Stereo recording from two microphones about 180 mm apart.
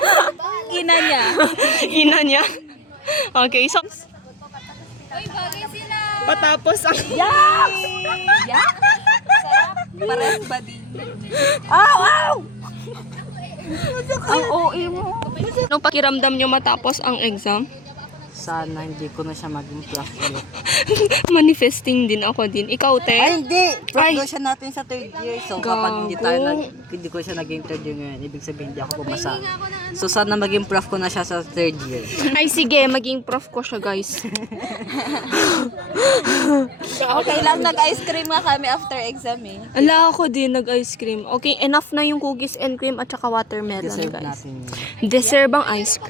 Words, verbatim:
Ina niya. Ina niya. Okay, so... Uy, bagay sila. Patapos ang... Yak! Yak? Sarap. Parang badi. Aw, aw! Ang O A mo. Anong pakiramdam nyo matapos ang exam? Sana hindi ko na siya maging plus ulit. Manifesting din ako din. Ikaw, te? Ay, hindi! Promotion natin sa third year. So, Gago. Kapag hindi, tayo nag, hindi ko siya naging third year ngayon, ibig sabihin hindi ako pumasa. So, sana maging prof ko na siya sa third year. Ay, sige. Maging prof ko siya, guys. Okay lang, nag-ice cream nga kami after exam eh. Ala, ako din nag-ice cream. Okay, enough na yung cookies and cream at saka watermelon, Deserve guys. Natin. Deserve ang ice cream.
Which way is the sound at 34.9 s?
20° left (ahead or behind).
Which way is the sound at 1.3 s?
25° left (ahead or behind).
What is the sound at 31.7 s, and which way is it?
Speech, 50° left (ahead or behind).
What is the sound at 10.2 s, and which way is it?
Speech, 65° left (ahead or behind).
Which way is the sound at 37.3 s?
15° left (ahead or behind).